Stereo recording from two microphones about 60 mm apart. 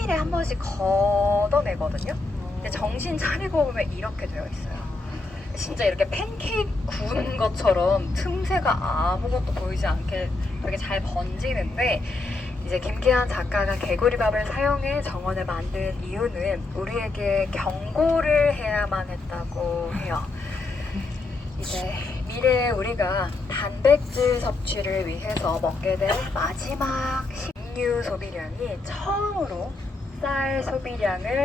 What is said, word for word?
일에 한 번씩 걷어내거든요. 근데 정신 차리고 보면 이렇게 되어 있어요. 진짜 이렇게 팬케이크 구운 것처럼 틈새가 아무것도 보이지 않게 되게 잘 번지는데, 이제 김기한 작가가 개구리밥을 사용해 정원을 만든 이유는 우리에게 경고를 해야만 했다고 해요. 이제 미래에 우리가 단백질 섭취를 위해서 먹게 될 마지막 식류 소비량이 처음으로 쌀 소비량을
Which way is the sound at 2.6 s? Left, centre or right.
Left.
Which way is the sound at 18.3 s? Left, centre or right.
Centre.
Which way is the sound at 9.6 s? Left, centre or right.
Centre.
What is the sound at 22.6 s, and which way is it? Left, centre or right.
Speech, left.